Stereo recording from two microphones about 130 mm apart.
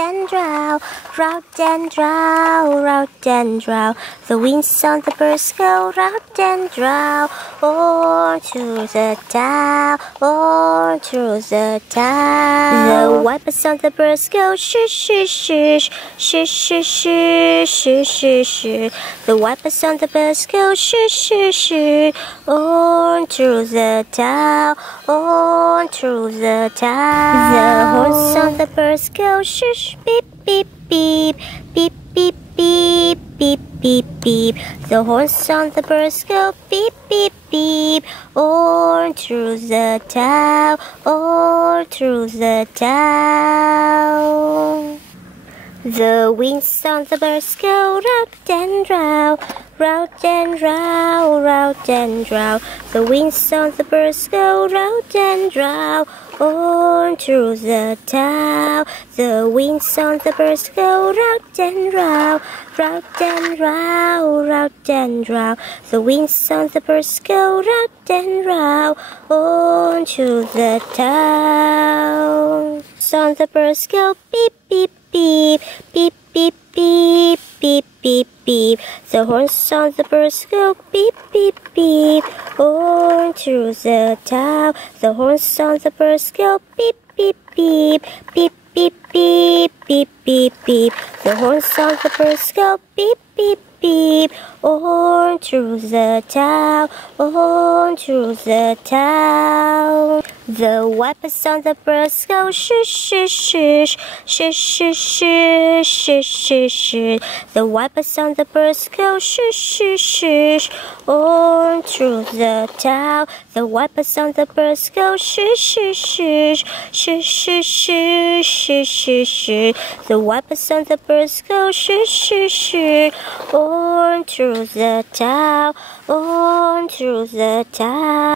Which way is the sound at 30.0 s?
Centre (ahead or behind).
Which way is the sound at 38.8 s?
5° right (ahead or behind).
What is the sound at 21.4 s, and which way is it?
Speech, 5° right (ahead or behind).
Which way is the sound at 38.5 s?
20° left (ahead or behind).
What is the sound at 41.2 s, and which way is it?
Female singing, 15° left (ahead or behind).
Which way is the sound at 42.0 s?
5° right (ahead or behind).